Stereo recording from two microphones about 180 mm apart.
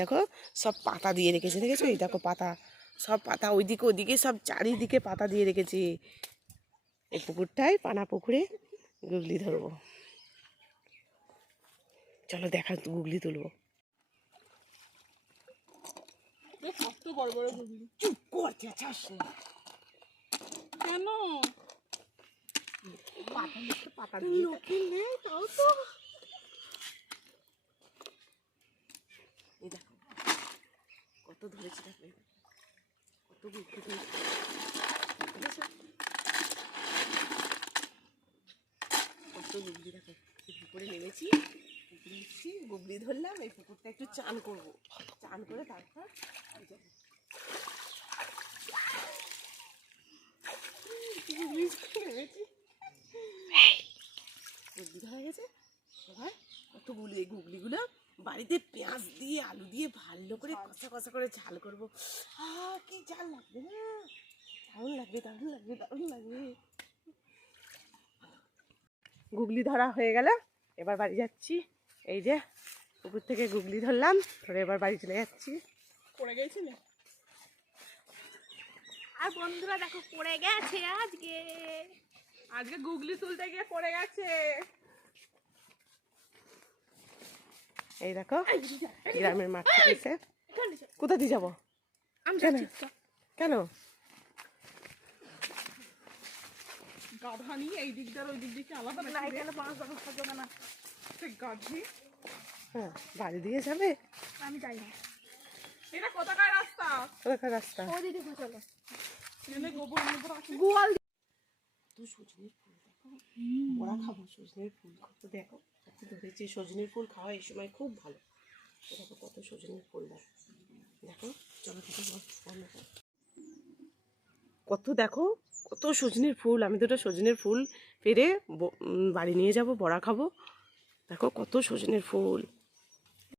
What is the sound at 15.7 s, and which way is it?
Dishes, 20° left (ahead or behind).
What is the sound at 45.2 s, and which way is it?
Speech, 20° left (ahead or behind).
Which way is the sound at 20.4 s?
20° left (ahead or behind).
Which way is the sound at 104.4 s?
20° right (ahead or behind).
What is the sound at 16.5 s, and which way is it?
Speech, 35° left (ahead or behind).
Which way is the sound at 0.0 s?
5° right (ahead or behind).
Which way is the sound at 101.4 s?
Centre (ahead or behind).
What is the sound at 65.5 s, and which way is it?
Speech, 30° left (ahead or behind).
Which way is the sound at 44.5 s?
5° left (ahead or behind).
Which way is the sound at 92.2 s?
55° right (ahead or behind).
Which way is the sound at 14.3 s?
35° left (ahead or behind).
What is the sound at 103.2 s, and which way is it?
Speech, 5° left (ahead or behind).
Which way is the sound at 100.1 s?
15° right (ahead or behind).